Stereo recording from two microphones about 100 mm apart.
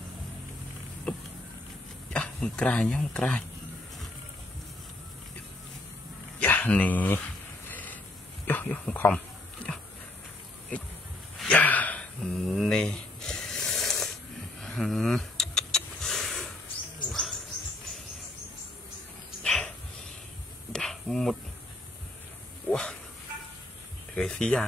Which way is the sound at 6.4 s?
15° left (ahead or behind).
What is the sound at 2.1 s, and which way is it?
Speech, 10° left (ahead or behind).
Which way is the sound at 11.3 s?
10° left (ahead or behind).